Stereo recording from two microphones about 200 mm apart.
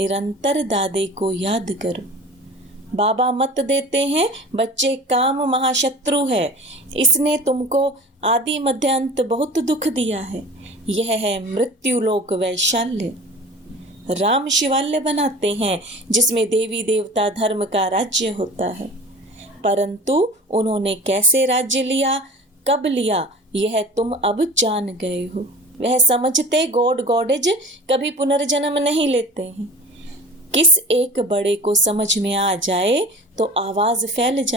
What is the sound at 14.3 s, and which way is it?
A woman's voice, 65° right (ahead or behind).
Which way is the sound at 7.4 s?
30° right (ahead or behind).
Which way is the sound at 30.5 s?
65° right (ahead or behind).